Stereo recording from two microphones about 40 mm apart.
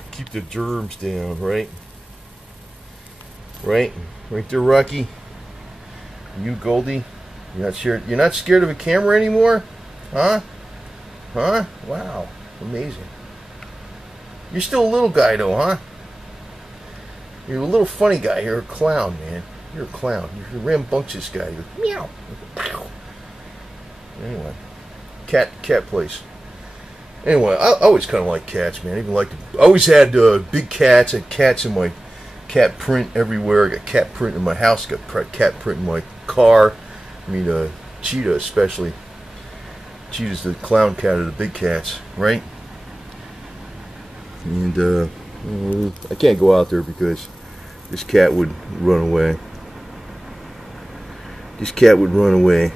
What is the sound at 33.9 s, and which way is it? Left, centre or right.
Speech, right.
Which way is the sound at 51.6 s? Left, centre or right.
Centre.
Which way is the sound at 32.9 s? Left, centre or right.
Centre.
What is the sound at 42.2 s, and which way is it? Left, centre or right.
Speech, right.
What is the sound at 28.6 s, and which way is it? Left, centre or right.
Speech, centre.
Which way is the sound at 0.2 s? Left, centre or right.
Centre.